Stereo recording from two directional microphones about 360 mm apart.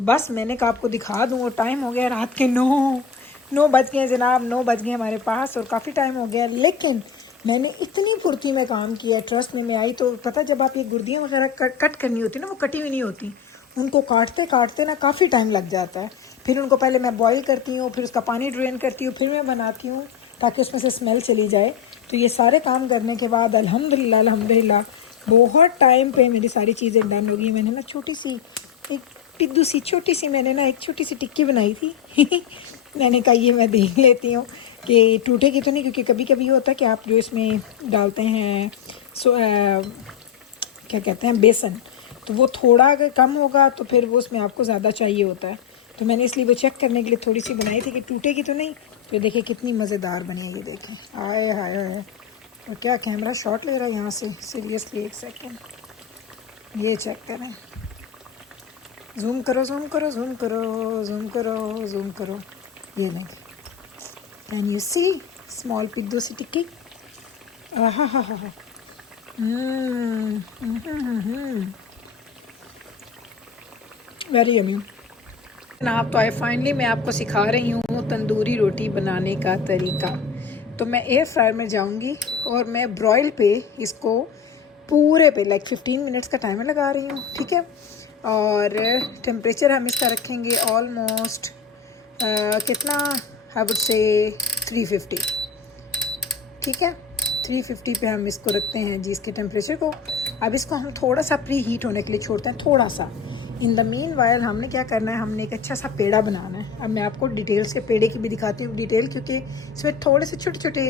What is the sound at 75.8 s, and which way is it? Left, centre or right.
A woman's voice, centre.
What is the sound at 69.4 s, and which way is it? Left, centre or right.
A woman's voice, centre.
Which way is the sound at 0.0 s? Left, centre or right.
Centre.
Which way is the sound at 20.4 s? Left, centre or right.
Centre.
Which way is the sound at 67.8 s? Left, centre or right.
Centre.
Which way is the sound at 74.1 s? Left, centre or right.
Centre.